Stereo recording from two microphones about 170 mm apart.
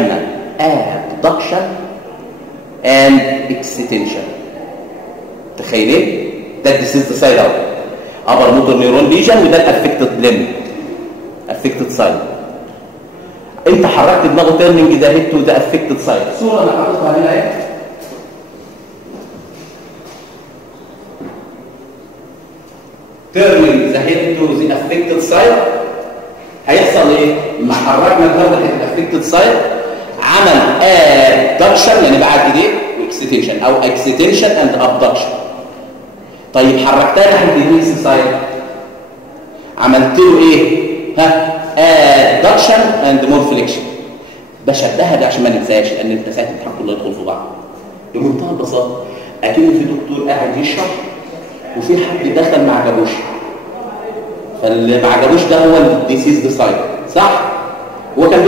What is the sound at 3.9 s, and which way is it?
A man's voice, 20° right (ahead or behind).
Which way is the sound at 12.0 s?
15° right (ahead or behind).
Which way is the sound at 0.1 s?
15° right (ahead or behind).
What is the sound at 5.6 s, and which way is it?
A man's voice, 15° right (ahead or behind).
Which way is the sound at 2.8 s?
15° right (ahead or behind).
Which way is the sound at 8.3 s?
15° right (ahead or behind).